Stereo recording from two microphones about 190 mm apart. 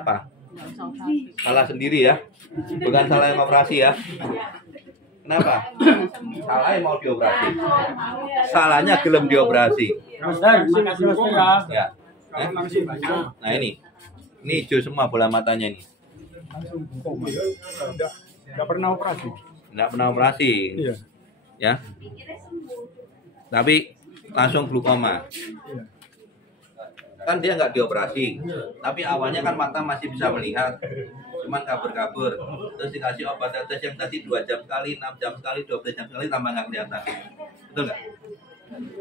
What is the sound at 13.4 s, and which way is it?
A man's voice, 25° right (ahead or behind).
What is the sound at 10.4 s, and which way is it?
Speech, 20° left (ahead or behind).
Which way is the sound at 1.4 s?
55° left (ahead or behind).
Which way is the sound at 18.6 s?
25° left (ahead or behind).